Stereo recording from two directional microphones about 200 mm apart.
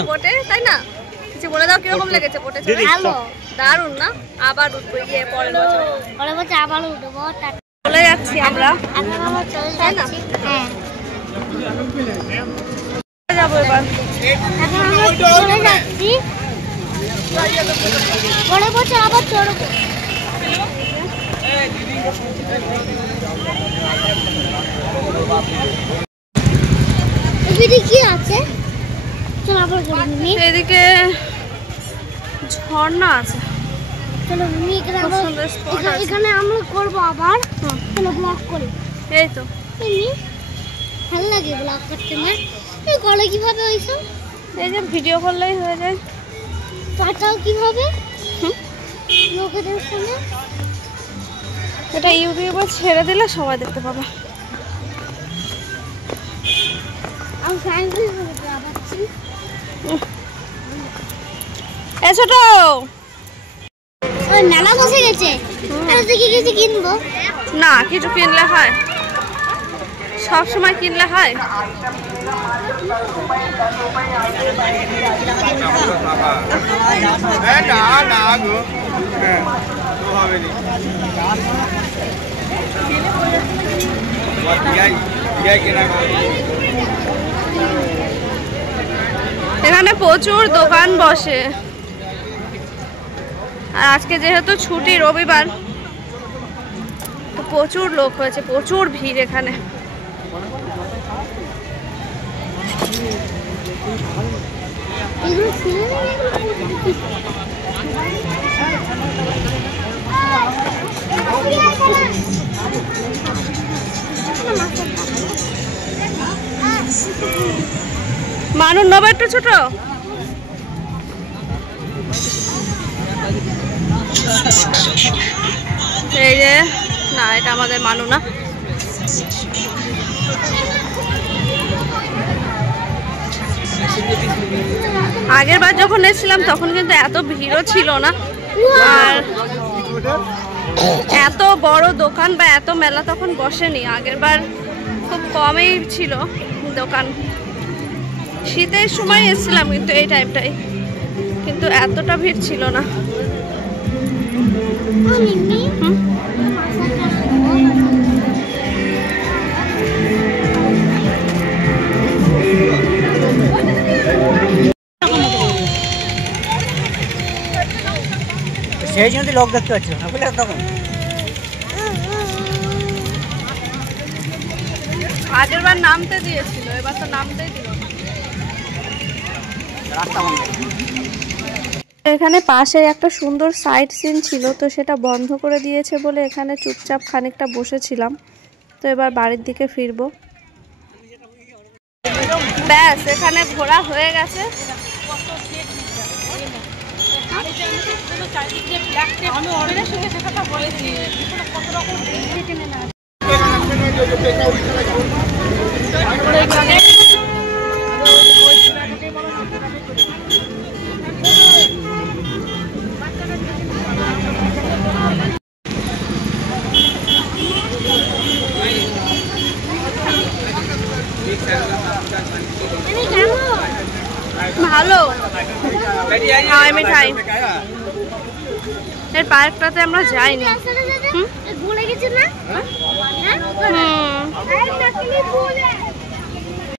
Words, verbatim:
বোটে, তাই না? কিছু বলে দাও, কিরকম লেগেছে বোটে চড়ে? ভালো, দারুণ না? আবার উঠবো গিয়ে পরের বছর, পরের বছর আবার উঠবো। চলে যাচ্ছি আমরা, আমরা চলে যাচ্ছি। হ্যাঁ, যাবো এবার। এখন আমরা চলে যাচ্ছি, পরের বছর আবার চড়বো। এদিকে কি আছে? এদিকে ঝর্ণা আছে। চলো মিমি, এখানে আমরা করবো আবার। চলো ব্লগ করি। এই তো ভালো লাগে ব্লগ করতে না? এই করে কিভাবে ওইসব? এই যে ভিডিও করলেই হয়ে যায়। কাটাও কিভাবে লোকেদের সামনে? এটা ইউটিউবে ছেড়ে দিলে সবাই দেখতে পাবে। ছোট মেলা বসে গেছে, কিছু কিনবো না? কিছু কিনলে হয়? সব সময় কিনলে হয়? এখানে প্রচুর দোকান বসে, আর আজকে যেহেতু ছুটি রবিবার, তো প্রচুর লোক হয়েছে, প্রচুর ভিড় এখানে। মানুষ নেবে একটু ছোট। এই যে না, এটা আমাদের মানু না। আগের বার যখন এসেছিলাম তখন কিন্তু এত ভিড়ও ছিল না, আর এত বড় দোকান বা এত মেলা তখন বসেনি। আগের বার খুব কমই ছিল দোকান। শীতের সময় এসেছিলাম কিন্তু এই টাইমটাই, কিন্তু এতটা ভিড় ছিল না। সেই জন্য লোক দেখতে পাচ্ছ না বুঝলে? তখন আগের বার নামতে দিয়েছিল, এবার তো নামতেই দিল না। এখানে পাশে একটা সুন্দর সাইট সিন ছিল, তো সেটা বন্ধ করে দিয়েছে বলে এখানে চুপচাপ খানিকটা বসেছিলাম। তো এবার বাড়ির দিকে ফিরবো। ব্যাস, এখানে ঘোরা হয়ে গেছে। ভালো হাওয়াই মিঠাই। এর পার্কটাতে আমরা যাইনি।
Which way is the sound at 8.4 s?
5° right (ahead or behind).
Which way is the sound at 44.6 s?
15° left (ahead or behind).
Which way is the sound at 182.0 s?
15° right (ahead or behind).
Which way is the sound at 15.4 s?
10° left (ahead or behind).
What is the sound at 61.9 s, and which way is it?
Speech, 25° left (ahead or behind).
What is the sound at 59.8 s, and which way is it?
Speech, 20° left (ahead or behind).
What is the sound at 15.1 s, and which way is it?
Speech, 25° left (ahead or behind).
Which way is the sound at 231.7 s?
40° right (ahead or behind).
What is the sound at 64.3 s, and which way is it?
A woman's voice, 40° left (ahead or behind).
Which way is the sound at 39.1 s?
10° right (ahead or behind).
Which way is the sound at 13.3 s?
10° right (ahead or behind).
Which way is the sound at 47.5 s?
40° left (ahead or behind).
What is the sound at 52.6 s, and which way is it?
A woman's voice, 25° left (ahead or behind).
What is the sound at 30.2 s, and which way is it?
Speech, 30° left (ahead or behind).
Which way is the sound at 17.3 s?
50° left (ahead or behind).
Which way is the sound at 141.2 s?
5° right (ahead or behind).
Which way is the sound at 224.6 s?
20° left (ahead or behind).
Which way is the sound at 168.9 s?
15° left (ahead or behind).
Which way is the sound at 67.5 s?
10° left (ahead or behind).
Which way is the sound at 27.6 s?
40° left (ahead or behind).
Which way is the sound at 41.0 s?
40° left (ahead or behind).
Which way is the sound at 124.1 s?
65° left (ahead or behind).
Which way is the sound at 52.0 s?
35° left (ahead or behind).